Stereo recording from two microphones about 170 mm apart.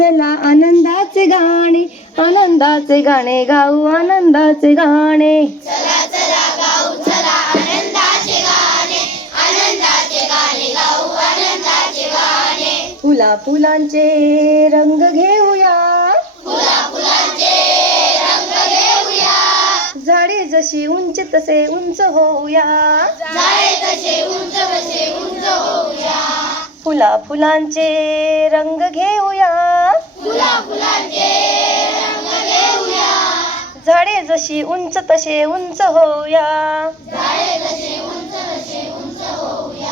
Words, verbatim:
चला आनंदाचे गाणे आनंदाचे गाणे गाऊ आनंदाचे गाणे चला चला गाऊ चला आनंदाचे गाणे आनंदाचे गाणे गाऊ आनंदाचे गाणे फुला फुलांचे रंग घेऊया फुला फुलांचे रंग घेऊया झाडे जशी उंच तसे उंच होऊया झाडे तसे उंच तसे उंच होऊया फुला फुलांचे रंग घेऊया फुला फुलांचे रंग घेऊया झाडे जशी उंच तसे उंच होऊया झाडे जशी उंच तसे उंच होऊया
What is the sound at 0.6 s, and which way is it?
Female singing, 50° left (ahead or behind).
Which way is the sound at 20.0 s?
65° right (ahead or behind).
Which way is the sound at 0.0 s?
65° left (ahead or behind).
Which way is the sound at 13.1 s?
55° right (ahead or behind).